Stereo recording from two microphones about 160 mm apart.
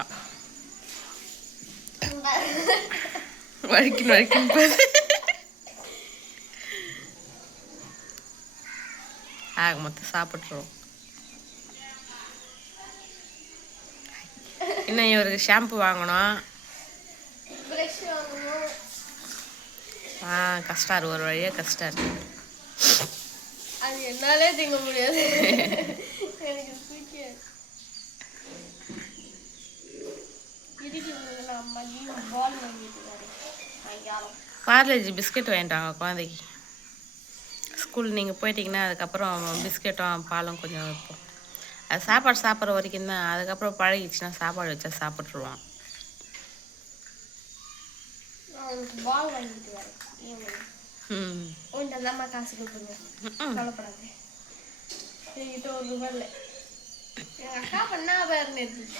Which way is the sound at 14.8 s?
10° left (ahead or behind).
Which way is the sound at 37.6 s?
5° left (ahead or behind).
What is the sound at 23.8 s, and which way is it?
Speech, 70° left (ahead or behind).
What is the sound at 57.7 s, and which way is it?
Speech, 60° left (ahead or behind).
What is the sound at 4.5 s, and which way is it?
Giggle, 5° left (ahead or behind).